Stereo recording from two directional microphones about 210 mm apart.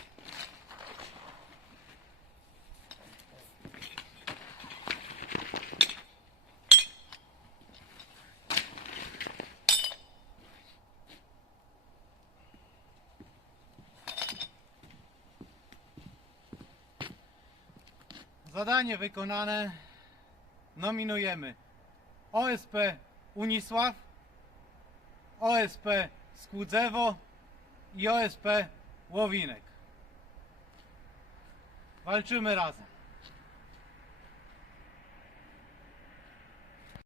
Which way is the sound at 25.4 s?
15° right (ahead or behind).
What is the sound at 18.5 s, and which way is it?
A man's voice, 15° right (ahead or behind).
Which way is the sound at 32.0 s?
25° right (ahead or behind).